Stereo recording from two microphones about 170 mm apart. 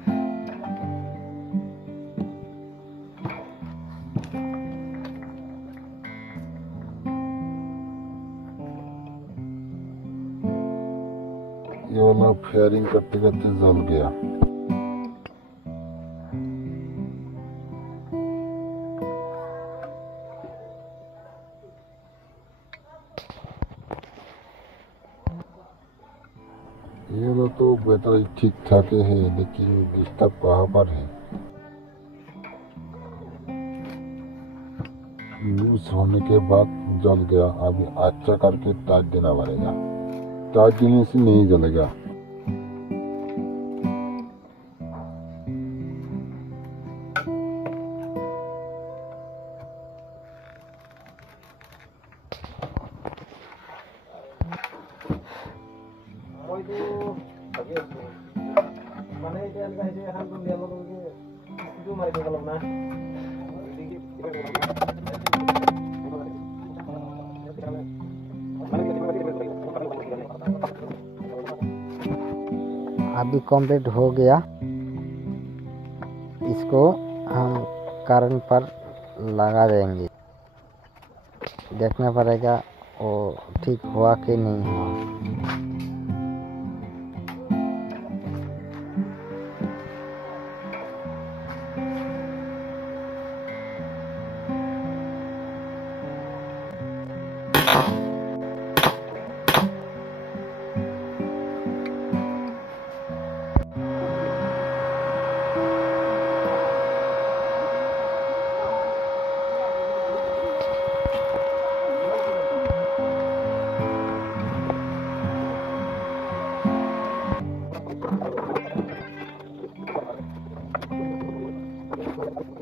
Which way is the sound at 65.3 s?
15° right (ahead or behind).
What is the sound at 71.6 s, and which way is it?
Music, 50° right (ahead or behind).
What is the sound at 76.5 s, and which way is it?
Music, 30° right (ahead or behind).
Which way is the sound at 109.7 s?
35° right (ahead or behind).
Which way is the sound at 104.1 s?
Centre (ahead or behind).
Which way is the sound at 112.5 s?
30° right (ahead or behind).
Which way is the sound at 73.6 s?
20° right (ahead or behind).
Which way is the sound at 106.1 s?
5° right (ahead or behind).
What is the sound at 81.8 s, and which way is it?
Speech, 30° right (ahead or behind).